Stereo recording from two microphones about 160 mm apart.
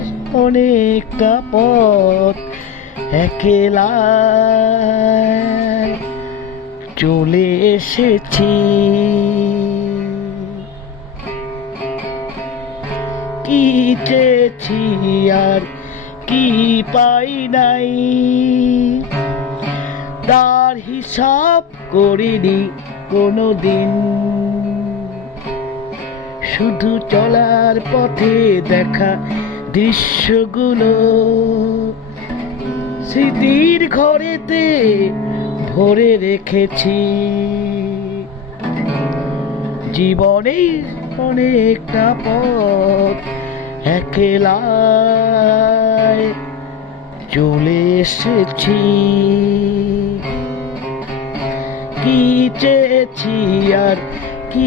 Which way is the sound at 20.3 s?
55° left (ahead or behind).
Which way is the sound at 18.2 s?
50° left (ahead or behind).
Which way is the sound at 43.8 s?
55° left (ahead or behind).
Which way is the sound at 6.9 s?
65° left (ahead or behind).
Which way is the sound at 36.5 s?
55° left (ahead or behind).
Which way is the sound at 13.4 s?
50° left (ahead or behind).